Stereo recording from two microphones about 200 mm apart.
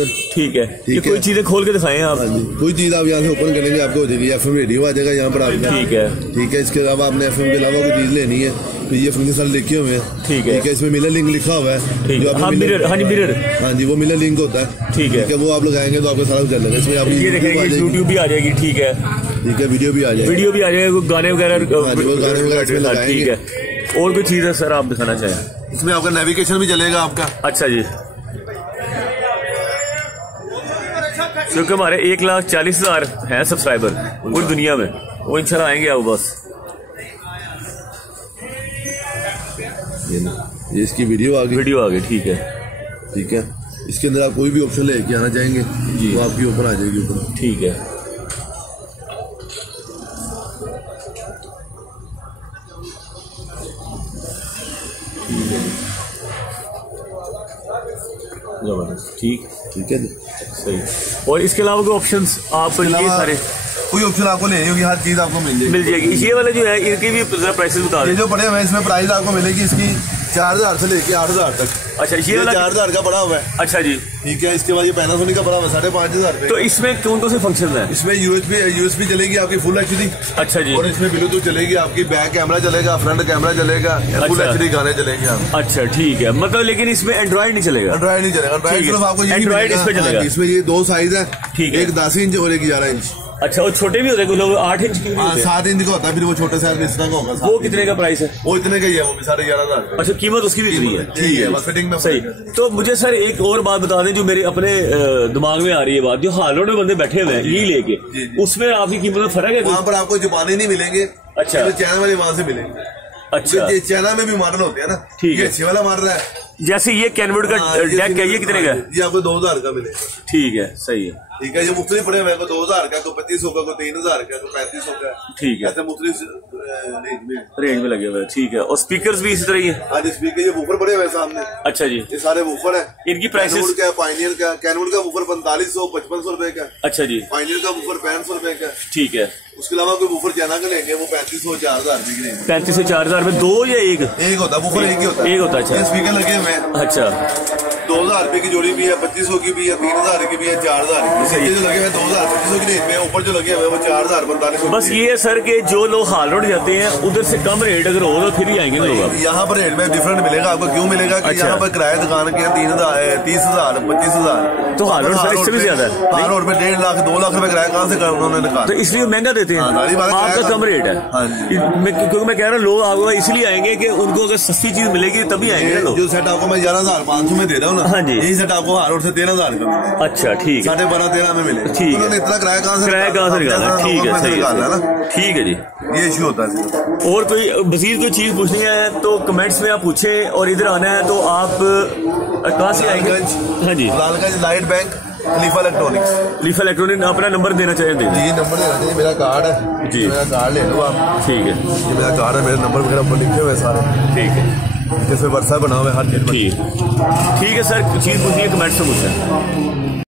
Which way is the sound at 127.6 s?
Centre (ahead or behind).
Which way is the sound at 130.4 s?
15° right (ahead or behind).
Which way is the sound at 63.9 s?
15° right (ahead or behind).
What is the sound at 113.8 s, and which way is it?
A man's voice, 60° right (ahead or behind).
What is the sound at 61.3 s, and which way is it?
Speech, 15° left (ahead or behind).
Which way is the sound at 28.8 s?
50° right (ahead or behind).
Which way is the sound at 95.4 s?
45° right (ahead or behind).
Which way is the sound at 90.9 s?
55° right (ahead or behind).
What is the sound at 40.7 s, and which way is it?
Speech, 40° right (ahead or behind).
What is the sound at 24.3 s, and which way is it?
Speech, 15° left (ahead or behind).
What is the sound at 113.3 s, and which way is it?
A man's voice, 10° right (ahead or behind).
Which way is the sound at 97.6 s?
15° right (ahead or behind).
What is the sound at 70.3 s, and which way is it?
Speech, 20° right (ahead or behind).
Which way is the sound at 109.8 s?
55° right (ahead or behind).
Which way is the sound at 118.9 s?
55° right (ahead or behind).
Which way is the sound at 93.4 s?
10° right (ahead or behind).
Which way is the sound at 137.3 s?
15° right (ahead or behind).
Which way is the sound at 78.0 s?
45° right (ahead or behind).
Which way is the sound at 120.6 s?
15° left (ahead or behind).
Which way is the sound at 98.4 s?
40° right (ahead or behind).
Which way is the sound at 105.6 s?
30° right (ahead or behind).